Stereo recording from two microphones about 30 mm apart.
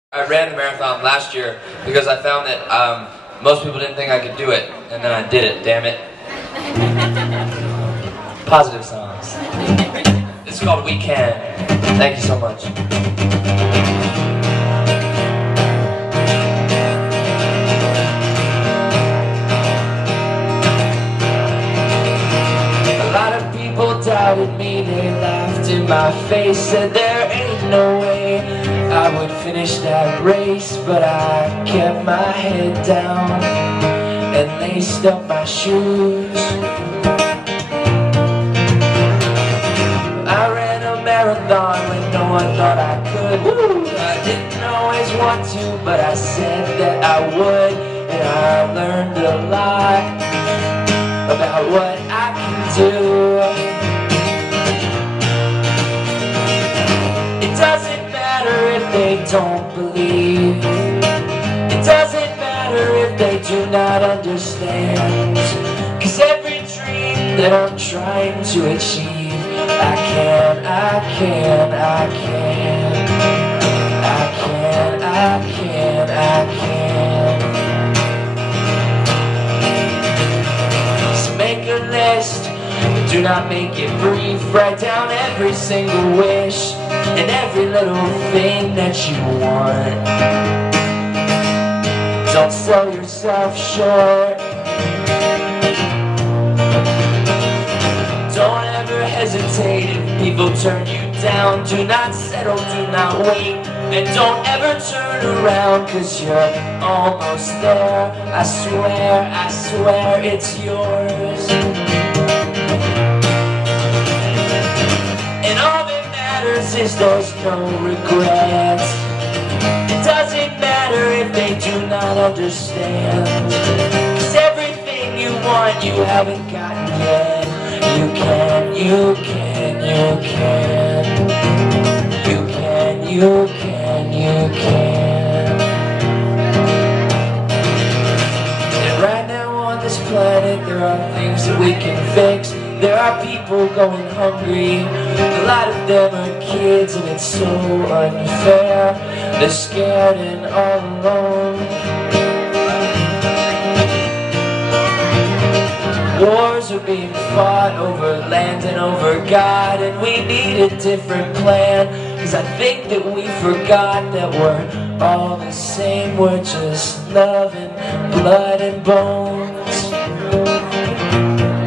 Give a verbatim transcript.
I ran the marathon last year because I found that um, most people didn't think I could do it, and then I did it, damn it. Positive songs. It's called We Can. Thank you so much. A lot of people doubted me, they laughed in my face, said there ain't no way I would finish that race, but I kept my head down and laced up my shoes. I ran a marathon when no one thought I could. Woo! I didn't always want to, but I said that I would, and I learned a lot about what I can do. It doesn't if they don't believe. It doesn't matter if they do not understand, 'cause every dream that I'm trying to achieve, I can, I can, I can, I can, I can, I can. So make a list, but do not make it brief. Write down every single wish and every little thing that you want. Don't sell yourself short. Don't ever hesitate if people turn you down. Do not settle, do not wait, and don't ever turn around, 'cause you're almost there. I swear, I swear it's yours. And all that matters is there's no regrets. It doesn't matter if they do not understand, 'cause everything you want you haven't gotten yet. You can, you can, you can. You can, you can, you can. And right now on this planet there are things that we can fix. There are people going hungry, a lot of them are kids, and it's so unfair. They're scared and all alone. Wars are being fought over land and over God, and we need a different plan, 'cause I think that we forgot that we're all the same. We're just love and blood and bone.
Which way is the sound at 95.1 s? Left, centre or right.
Centre.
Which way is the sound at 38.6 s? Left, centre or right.
Centre.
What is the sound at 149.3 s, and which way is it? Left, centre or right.
Music, centre.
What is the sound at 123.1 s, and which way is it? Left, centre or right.
Music, centre.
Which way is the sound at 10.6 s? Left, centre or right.
Centre.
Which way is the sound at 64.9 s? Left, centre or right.
Centre.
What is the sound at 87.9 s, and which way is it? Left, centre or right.
Speech, centre.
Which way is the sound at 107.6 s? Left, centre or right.
Centre.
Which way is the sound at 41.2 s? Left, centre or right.
Centre.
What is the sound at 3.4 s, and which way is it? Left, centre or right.
A man's voice, centre.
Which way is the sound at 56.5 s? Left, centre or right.
Centre.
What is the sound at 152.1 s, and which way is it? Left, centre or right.
Music, centre.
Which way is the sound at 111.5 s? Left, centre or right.
Centre.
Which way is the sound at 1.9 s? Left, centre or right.
Centre.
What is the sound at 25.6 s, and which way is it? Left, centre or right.
Music, centre.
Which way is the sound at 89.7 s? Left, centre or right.
Centre.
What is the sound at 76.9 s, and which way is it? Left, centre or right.
Music, centre.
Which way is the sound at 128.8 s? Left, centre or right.
Centre.